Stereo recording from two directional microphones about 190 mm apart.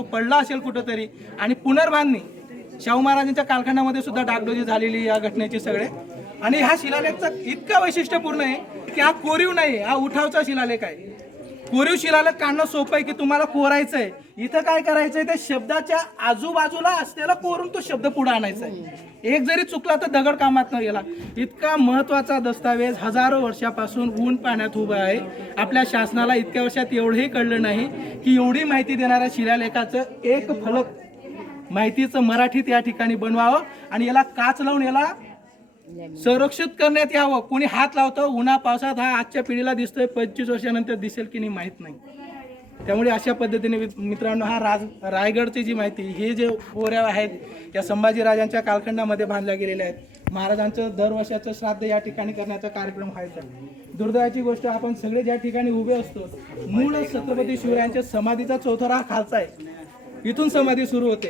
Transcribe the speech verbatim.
पडला असेल कुठंतरी आणि पुनर्बांधणी शाहू महाराजांच्या कालखंडामध्ये सुद्धा डागडोजी झालेली या घटनेची सगळे। आणि हा शिलालेखचा इतका वैशिष्ट्यपूर्ण आहे की हा कोरीव नाही, हा उठावचा शिलालेख आहे। कोरीव शिलालेख काढणं सोपं आहे की तुम्हाला कोरायचंय, इथं काय करायचंय त्या शब्दाच्या आजूबाजूला असलेला कोरून तो शब्द पुढे आणायचा आहे। एक जरी चुकला तर दगड कामात न गेला। इतका महत्त्वाचा दस्तावेज हजारो वर्षापासून ऊन पाण्यात उभा आहे। आपल्या शासनाला इतक्या वर्षात एवढंही कळलं नाही की एवढी माहिती देणाऱ्या शिलालेखाचं एक फलक माहितीचं मराठीत या ठिकाणी बनवावं आणि याला काच लावून याला संरक्षित करण्यात यावं। कोणी हात लावतं उन्हा पावसात, हा आजच्या पिढीला दिसतोय, पंचवीस वर्षानंतर दिसेल की नाही माहीत नाही। त्यामुळे अशा पद्धतीने मित्रांनो हा राज रायगडची जी माहिती, हे जे ओऱ्या आहेत या संभाजीराजांच्या कालखंडामध्ये बांधल्या गेलेल्या आहेत। महाराजांचं दरवर्षाचं श्राद्ध या ठिकाणी करण्याचा कार्यक्रम व्हायचा। दुर्दैवाची गोष्ट आपण सगळे ज्या ठिकाणी उभे असतो, मूळ छत्रपती शिवरायांच्या समाधीचा चौथरा खालचा आहे, इथून समाधी सुरू होते।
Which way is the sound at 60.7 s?
30° left (ahead or behind).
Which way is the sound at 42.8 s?
5° left (ahead or behind).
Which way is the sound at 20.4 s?
5° left (ahead or behind).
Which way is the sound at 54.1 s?
20° left (ahead or behind).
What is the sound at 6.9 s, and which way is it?
A man's voice, 15° right (ahead or behind).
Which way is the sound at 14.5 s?
10° right (ahead or behind).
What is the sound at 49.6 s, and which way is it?
A man's voice, 45° right (ahead or behind).